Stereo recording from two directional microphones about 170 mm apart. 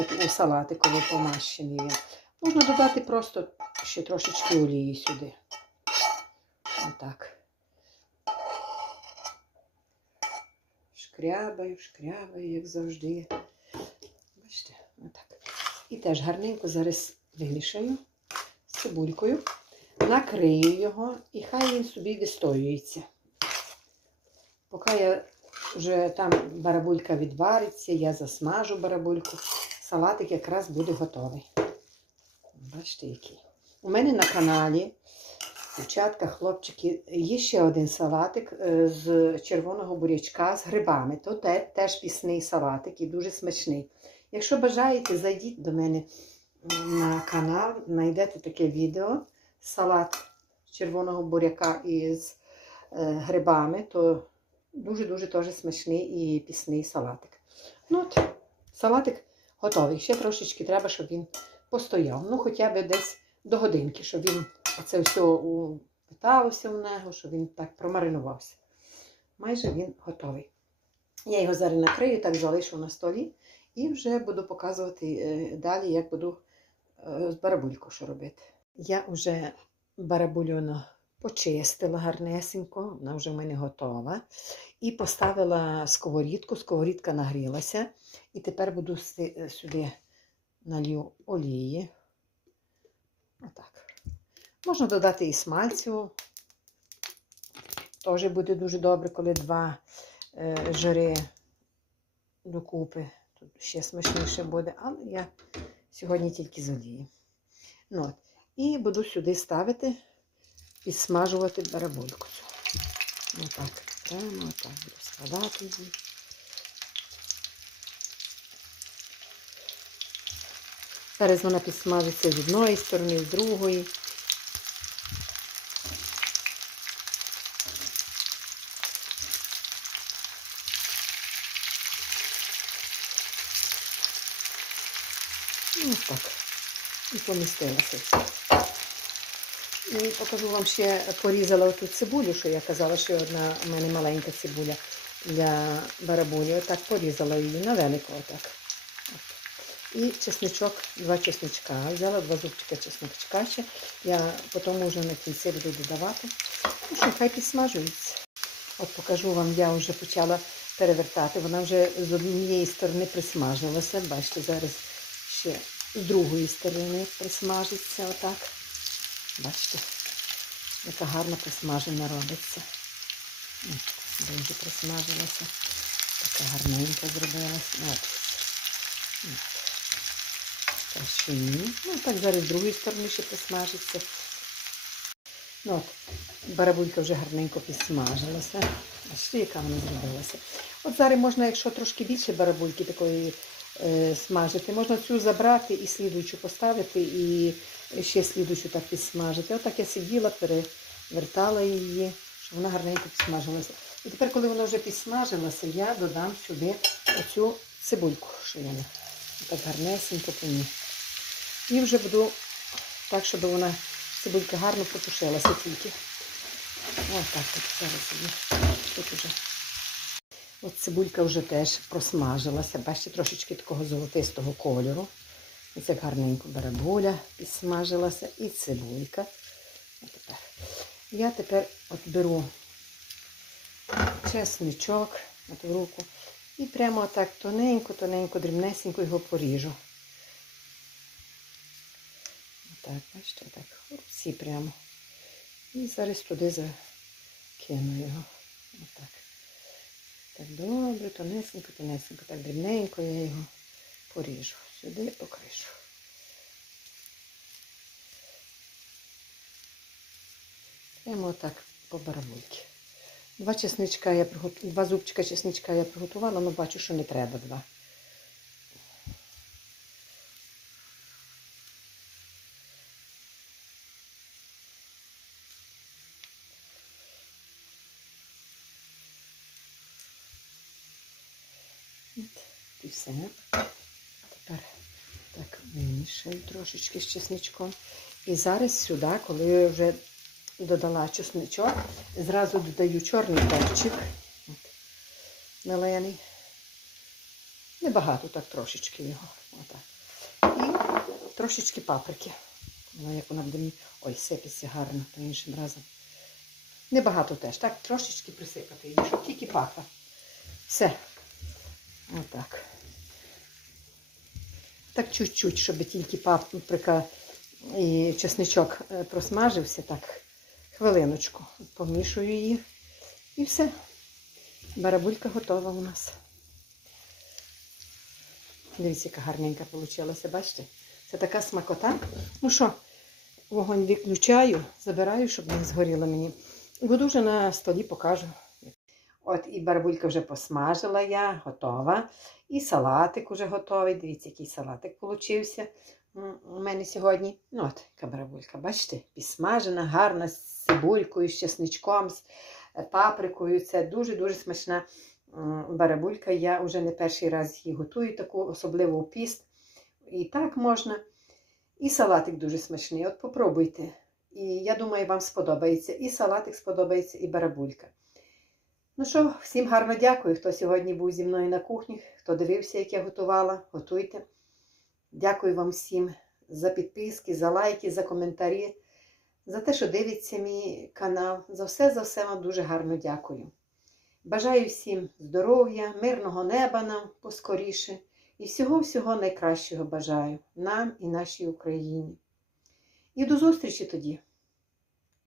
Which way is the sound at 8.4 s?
25° right (ahead or behind).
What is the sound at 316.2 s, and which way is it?
Frying, 25° left (ahead or behind).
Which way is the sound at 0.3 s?
30° right (ahead or behind).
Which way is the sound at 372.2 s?
20° right (ahead or behind).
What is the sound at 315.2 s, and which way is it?
A woman's voice, 35° left (ahead or behind).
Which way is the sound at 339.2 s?
20° right (ahead or behind).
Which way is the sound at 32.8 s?
35° right (ahead or behind).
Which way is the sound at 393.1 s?
15° right (ahead or behind).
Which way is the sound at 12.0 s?
45° right (ahead or behind).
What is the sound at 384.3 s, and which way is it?
Speech, 10° right (ahead or behind).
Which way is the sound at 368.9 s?
15° right (ahead or behind).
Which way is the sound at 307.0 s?
45° left (ahead or behind).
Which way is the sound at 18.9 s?
40° right (ahead or behind).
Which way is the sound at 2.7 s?
30° right (ahead or behind).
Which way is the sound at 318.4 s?
30° left (ahead or behind).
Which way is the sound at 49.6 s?
35° right (ahead or behind).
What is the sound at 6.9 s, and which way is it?
Speech, 30° right (ahead or behind).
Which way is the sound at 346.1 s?
20° right (ahead or behind).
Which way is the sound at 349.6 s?
20° right (ahead or behind).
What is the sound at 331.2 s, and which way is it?
Speech, 45° left (ahead or behind).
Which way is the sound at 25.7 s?
35° right (ahead or behind).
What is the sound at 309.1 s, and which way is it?
Frying, 25° left (ahead or behind).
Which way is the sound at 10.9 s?
35° right (ahead or behind).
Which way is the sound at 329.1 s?
40° left (ahead or behind).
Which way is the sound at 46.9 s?
45° right (ahead or behind).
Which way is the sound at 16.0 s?
35° right (ahead or behind).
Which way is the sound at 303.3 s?
45° left (ahead or behind).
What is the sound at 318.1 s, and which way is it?
Speech, 15° left (ahead or behind).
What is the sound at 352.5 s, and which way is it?
Speech, 15° right (ahead or behind).